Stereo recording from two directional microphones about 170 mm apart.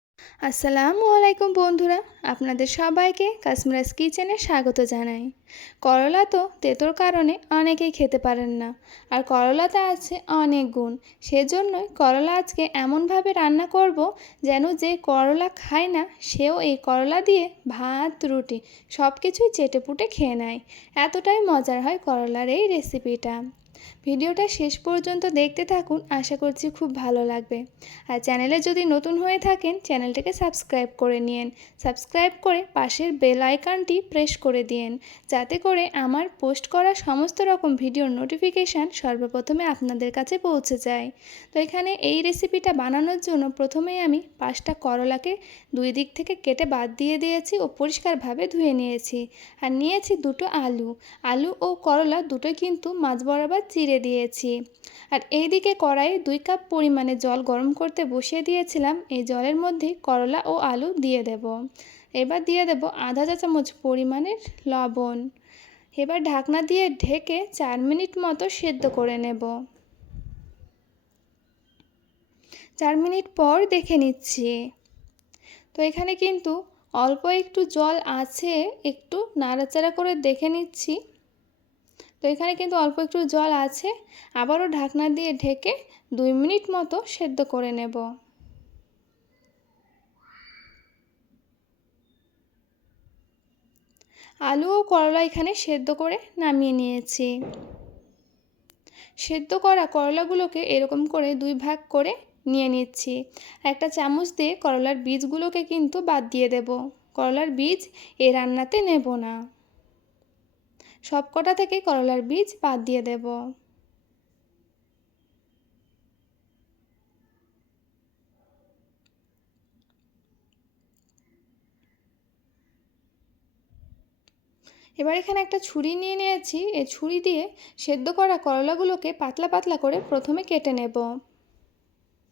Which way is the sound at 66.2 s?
40° left (ahead or behind).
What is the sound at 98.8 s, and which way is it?
A woman's voice, 40° left (ahead or behind).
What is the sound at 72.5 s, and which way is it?
A woman's voice, 45° left (ahead or behind).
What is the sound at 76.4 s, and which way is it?
A woman's voice, 35° left (ahead or behind).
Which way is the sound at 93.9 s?
35° left (ahead or behind).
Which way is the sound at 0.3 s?
55° left (ahead or behind).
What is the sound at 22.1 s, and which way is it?
A woman's voice, 35° left (ahead or behind).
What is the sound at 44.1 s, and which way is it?
Speech, 40° left (ahead or behind).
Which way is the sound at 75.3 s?
35° left (ahead or behind).